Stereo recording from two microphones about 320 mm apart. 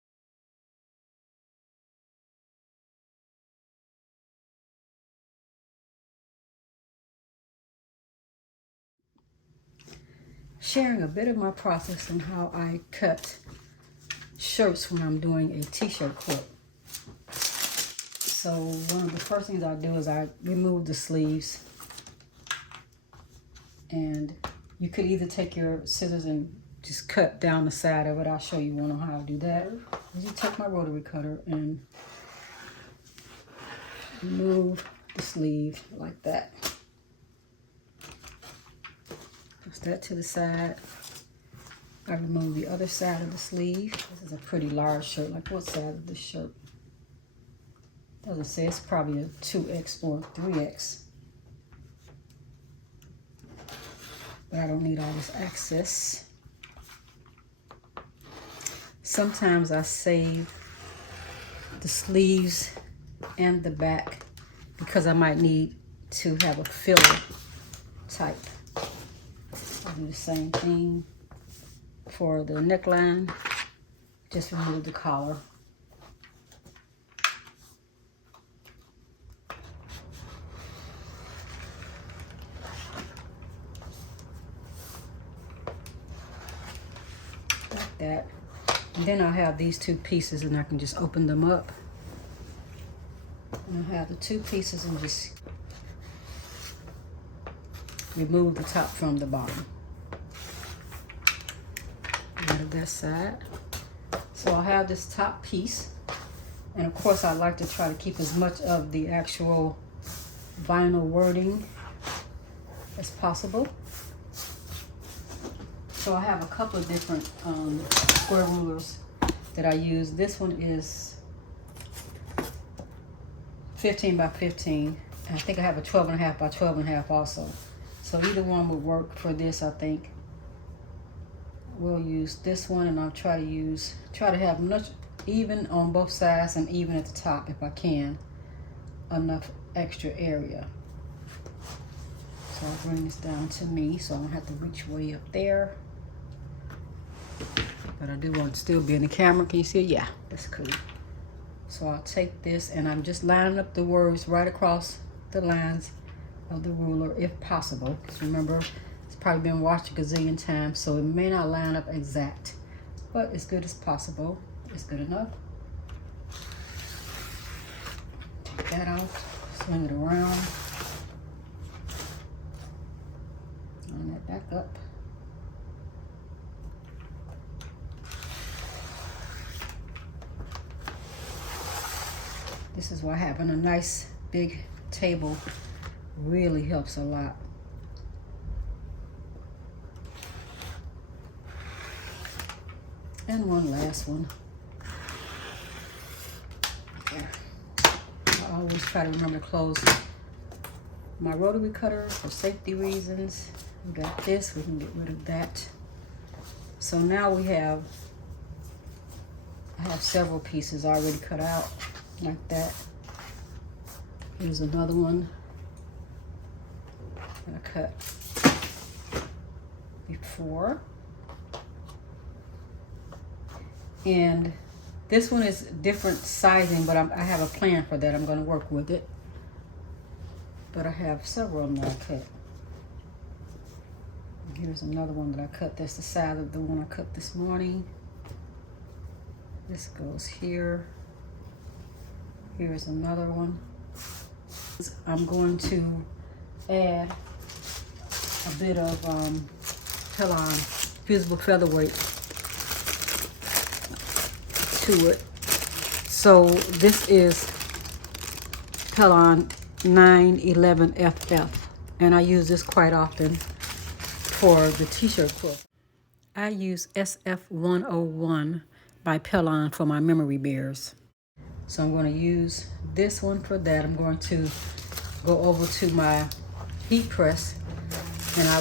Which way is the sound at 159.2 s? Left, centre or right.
Left.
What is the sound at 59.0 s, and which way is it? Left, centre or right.
Speech, left.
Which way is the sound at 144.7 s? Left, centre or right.
Left.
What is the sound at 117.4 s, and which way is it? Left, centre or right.
Speech, centre.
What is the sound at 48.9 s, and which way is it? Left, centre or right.
Speech, left.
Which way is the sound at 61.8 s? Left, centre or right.
Left.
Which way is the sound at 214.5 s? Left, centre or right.
Left.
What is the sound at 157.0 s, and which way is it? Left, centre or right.
Speech, left.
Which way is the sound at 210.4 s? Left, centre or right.
Left.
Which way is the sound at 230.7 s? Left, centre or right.
Left.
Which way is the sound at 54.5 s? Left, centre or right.
Left.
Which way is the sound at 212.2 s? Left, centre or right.
Left.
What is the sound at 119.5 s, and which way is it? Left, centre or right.
Speech, left.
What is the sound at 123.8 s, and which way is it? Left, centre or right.
Speech, left.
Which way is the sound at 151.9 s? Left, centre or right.
Left.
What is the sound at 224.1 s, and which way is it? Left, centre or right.
Speech, left.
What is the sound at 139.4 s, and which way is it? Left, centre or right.
Speech, left.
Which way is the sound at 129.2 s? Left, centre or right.
Left.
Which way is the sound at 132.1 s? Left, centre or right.
Left.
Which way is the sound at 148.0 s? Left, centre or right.
Left.